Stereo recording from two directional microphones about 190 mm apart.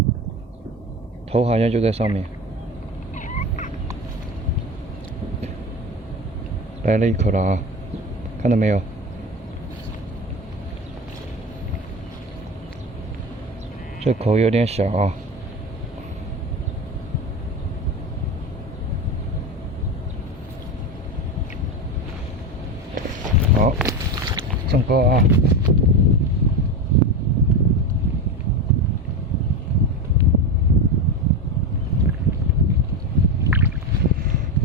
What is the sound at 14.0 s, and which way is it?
Speech, 35° right (ahead or behind).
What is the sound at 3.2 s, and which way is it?
Cat, 40° left (ahead or behind).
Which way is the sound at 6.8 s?
40° right (ahead or behind).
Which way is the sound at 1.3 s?
35° right (ahead or behind).